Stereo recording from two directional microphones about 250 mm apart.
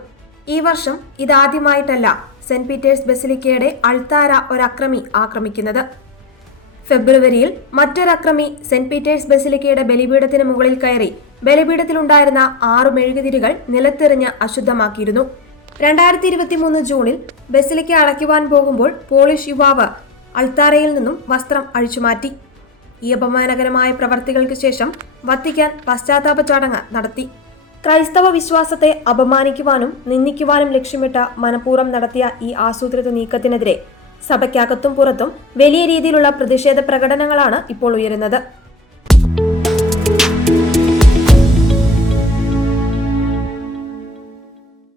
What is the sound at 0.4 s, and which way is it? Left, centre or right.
A woman's voice, left.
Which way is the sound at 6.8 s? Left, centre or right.
Left.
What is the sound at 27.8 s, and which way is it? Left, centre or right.
A woman's voice, left.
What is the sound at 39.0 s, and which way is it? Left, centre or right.
Music, centre.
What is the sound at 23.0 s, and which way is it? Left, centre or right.
A woman's voice, left.